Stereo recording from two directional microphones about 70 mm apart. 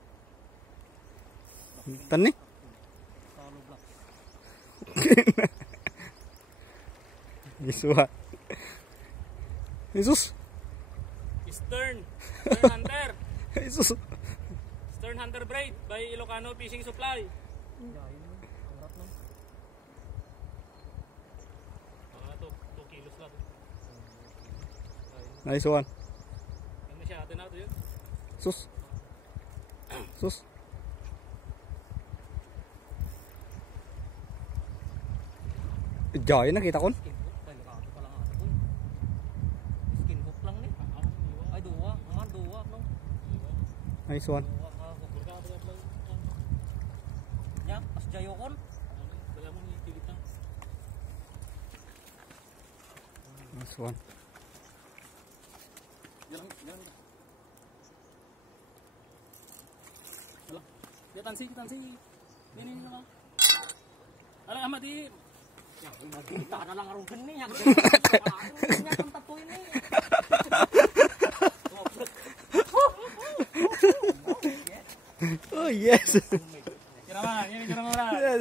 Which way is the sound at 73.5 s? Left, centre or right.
Left.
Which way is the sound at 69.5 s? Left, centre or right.
Left.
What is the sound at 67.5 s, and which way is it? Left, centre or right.
Speech, left.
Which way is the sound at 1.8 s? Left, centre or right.
Left.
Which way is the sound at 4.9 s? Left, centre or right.
Left.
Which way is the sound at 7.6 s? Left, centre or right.
Left.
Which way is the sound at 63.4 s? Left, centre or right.
Right.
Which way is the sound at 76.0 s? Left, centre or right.
Centre.